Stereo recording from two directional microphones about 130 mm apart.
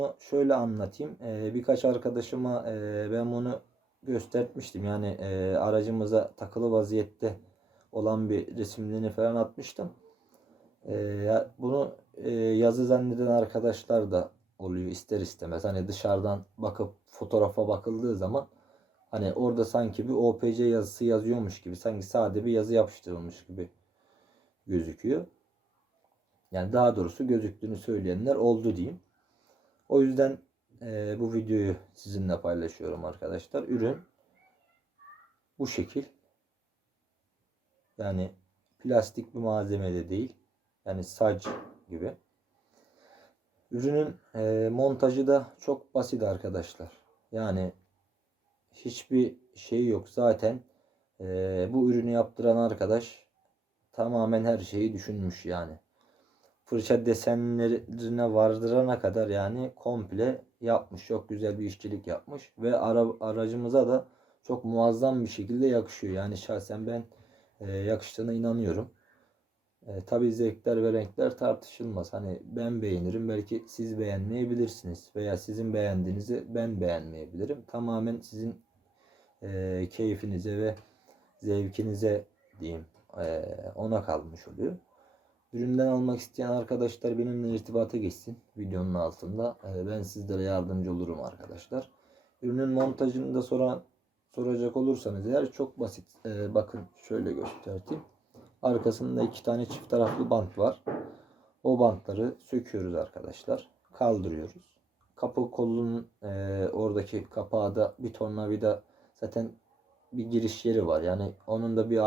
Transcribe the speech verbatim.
Şöyle anlatayım. Ee, birkaç arkadaşıma e, ben bunu göstermiştim. Yani e, aracımıza takılı vaziyette olan bir resimlerini falan atmıştım. E, bunu e, yazı zanneden arkadaşlar da oluyor ister istemez. Hani dışarıdan bakıp fotoğrafa bakıldığı zaman hani orada sanki bir O P C yazısı yazıyormuş gibi, sanki sade bir yazı yapıştırılmış gibi gözüküyor. Yani daha doğrusu gözüktüğünü söyleyenler oldu diyeyim. O yüzden e, bu videoyu sizinle paylaşıyorum arkadaşlar. Ürün bu şekil. Yani plastik bir malzeme de değil. Yani sac gibi. Ürünün e, montajı da çok basit arkadaşlar. Yani hiçbir şey yok. Zaten e, bu ürünü yaptıran arkadaş tamamen her şeyi düşünmüş yani. Fırça desenlerine vardırana kadar yani komple yapmış. Çok güzel bir işçilik yapmış. Ve ara, aracımıza da çok muazzam bir şekilde yakışıyor. Yani şahsen ben e, yakıştığına inanıyorum. E, tabii zevkler ve renkler tartışılmaz. Hani ben beğenirim. Belki siz beğenmeyebilirsiniz. Veya sizin beğendiğinizi ben beğenmeyebilirim. Tamamen sizin e, keyfinize ve zevkinize diyeyim. E, ona kalmış oluyor. Üründen almak isteyen arkadaşlar benimle irtibata geçsin videonun altında. Ben sizlere yardımcı olurum arkadaşlar. Ürünün montajını da soran, soracak olursanız eğer çok basit. Ee, bakın şöyle göstereyim. Arkasında iki tane çift taraflı bant var. O bantları söküyoruz arkadaşlar. Kaldırıyoruz. Kapı kolunun e, oradaki kapağı da bir tornavida, zaten bir giriş yeri var. Yani onun da bir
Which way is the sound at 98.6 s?
40° right (ahead or behind).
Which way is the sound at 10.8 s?
35° right (ahead or behind).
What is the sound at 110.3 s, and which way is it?
Speech, 45° right (ahead or behind).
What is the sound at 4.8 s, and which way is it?
Speech, 35° right (ahead or behind).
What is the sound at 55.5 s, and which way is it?
Speech, 25° right (ahead or behind).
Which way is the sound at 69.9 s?
30° right (ahead or behind).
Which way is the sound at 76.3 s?
25° right (ahead or behind).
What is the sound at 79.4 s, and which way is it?
Speech, 25° right (ahead or behind).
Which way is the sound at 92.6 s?
30° right (ahead or behind).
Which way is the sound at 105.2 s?
40° right (ahead or behind).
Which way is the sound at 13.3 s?
40° right (ahead or behind).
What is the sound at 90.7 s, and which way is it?
Speech, 20° right (ahead or behind).